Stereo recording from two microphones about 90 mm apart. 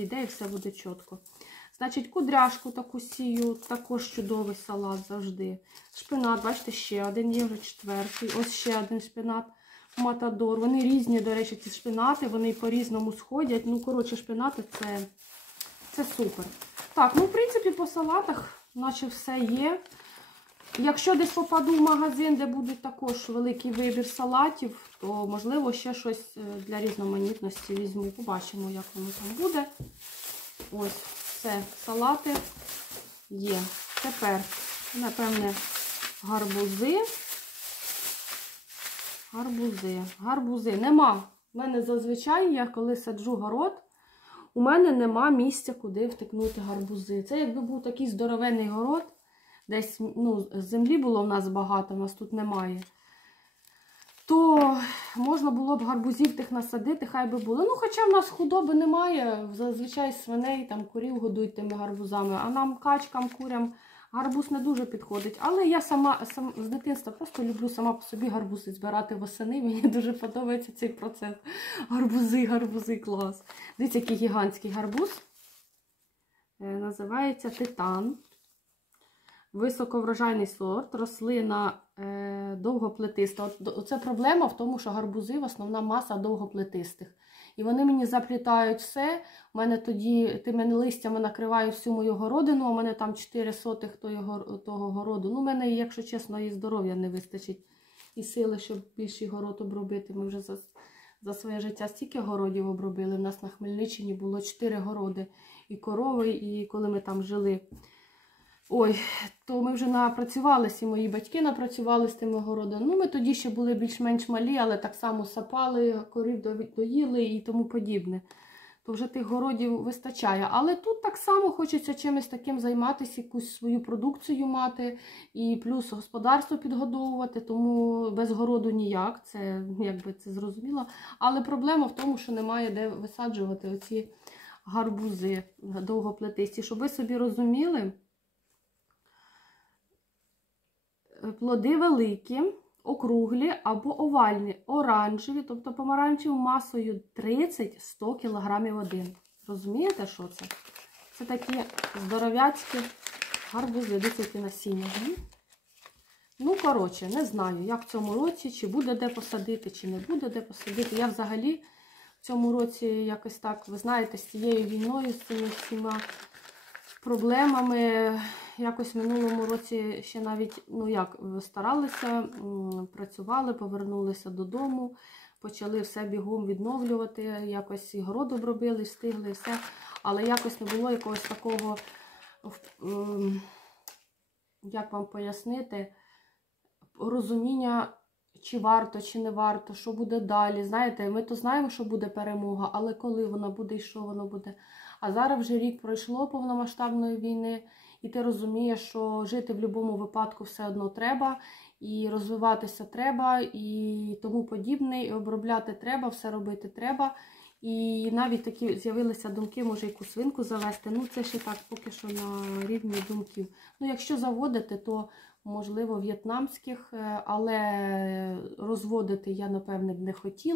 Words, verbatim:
Іде і все буде чітко. Значить, кудряшку таку сію, також чудовий салат завжди. Шпинат, бачите, ще один є, вже четвертий. Ось ще один шпинат Матадор. Вони різні, до речі, ці шпинати, вони по-різному сходять. Ну, коротше, шпинати це, це супер. Так, ну, в принципі, по салатах наче все є. Якщо десь попаду в магазин, де буде також великий вибір салатів, то, можливо, ще щось для різноманітності візьму. Побачимо, як воно там буде. Ось, все, салати є. Тепер, напевне, гарбузи. Гарбузи. Гарбузи. Нема. У мене зазвичай, я коли саджу город, у мене нема місця, куди втикнути гарбузи. Це якби був такий здоровенний город. Десь, ну, землі було в нас багато, у нас тут немає. То можна було б гарбузів тих насадити, хай би було. Ну, хоча в нас худоби немає, зазвичай свиней, там, курів годують тими гарбузами. А нам, качкам, курям, гарбуз не дуже підходить. Але я сама, сам, з дитинства просто люблю сама по собі гарбузи збирати восени. Мені дуже подобається цей процес. Гарбузи, гарбузи, клас. Дивіться, який гігантський гарбуз. Називається Титан. Високоврожайний сорт, рослина е, довгоплетиста. Оце проблема в тому, що гарбузи в основна маса довгоплетистих. І вони мені заплітають все. У мене тоді тими листями накриваю всю мою городину, у мене там чотири сотих того, того городу. Ну, у мене, якщо чесно, і здоров'я не вистачить, і сили, щоб більший город обробити. Ми вже за, за своє життя стільки городів обробили. У нас на Хмельниччині було чотири городи. І корови, і коли ми там жили. Ой, то ми вже напрацювалися, і мої батьки напрацювалися з тими городами. Ну, ми тоді ще були більш-менш малі, але так само сапали, корів доїли і тому подібне. То вже тих городів вистачає. Але тут так само хочеться чимось таким займатися, якусь свою продукцію мати, і плюс господарство підгодовувати, тому без городу ніяк, це, якби це зрозуміло. Але проблема в тому, що немає де висаджувати оці гарбузи довгоплетисті. Щоб ви собі розуміли, плоди великі, округлі або овальні, оранжеві, тобто помаранчеві масою тридцять-сто кілограмів один. Розумієте, що це? Це такі здоров'яцькі гарбузи, десяті насіння. Ну, коротше, не знаю, як в цьому році, чи буде де посадити, чи не буде де посадити. Я взагалі в цьому році якось так, ви знаєте, з цією війною, з цими всіма проблемами, якось в минулому році ще навіть, ну як, старалися, працювали, повернулися додому, почали все бігом відновлювати, якось і город обробили, встигли, і все. Але якось не було якогось такого, як вам пояснити, розуміння, чи варто, чи не варто, що буде далі. Знаєте, ми то знаємо, що буде перемога, але коли вона буде і що воно буде. А зараз вже рік пройшло повномасштабної війни, і ти розумієш, що жити в будь-якому випадку все одно треба, і розвиватися треба, і тому подібне, і обробляти треба, все робити треба. І навіть такі з'явилися думки, може яку свинку завести. Ну, це ще так, поки що на рівні думків. Ну, якщо заводити, то, можливо, в'єтнамських, але розводити я, напевне, б не хотіла.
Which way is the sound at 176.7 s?
35° left (ahead or behind).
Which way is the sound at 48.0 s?
70° left (ahead or behind).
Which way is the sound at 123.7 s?
30° left (ahead or behind).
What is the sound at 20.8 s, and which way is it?
Speech, 45° left (ahead or behind).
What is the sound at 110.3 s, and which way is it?
Speech, 35° left (ahead or behind).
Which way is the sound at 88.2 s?
40° left (ahead or behind).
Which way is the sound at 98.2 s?
75° left (ahead or behind).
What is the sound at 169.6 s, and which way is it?
Speech, 35° left (ahead or behind).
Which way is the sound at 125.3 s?
35° left (ahead or behind).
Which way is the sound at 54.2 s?
35° left (ahead or behind).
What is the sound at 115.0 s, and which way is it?
Speech, 70° left (ahead or behind).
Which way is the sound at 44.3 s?
15° left (ahead or behind).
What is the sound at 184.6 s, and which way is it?
Speech, 25° left (ahead or behind).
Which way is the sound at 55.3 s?
30° left (ahead or behind).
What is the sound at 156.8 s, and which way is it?
Speech, 40° left (ahead or behind).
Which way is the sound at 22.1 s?
45° left (ahead or behind).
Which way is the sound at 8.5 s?
40° left (ahead or behind).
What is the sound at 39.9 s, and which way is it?
Speech, 35° left (ahead or behind).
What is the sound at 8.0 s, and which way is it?
Speech, 10° left (ahead or behind).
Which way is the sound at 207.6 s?
30° left (ahead or behind).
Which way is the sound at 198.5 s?
35° left (ahead or behind).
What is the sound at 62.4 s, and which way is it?
Speech, 30° left (ahead or behind).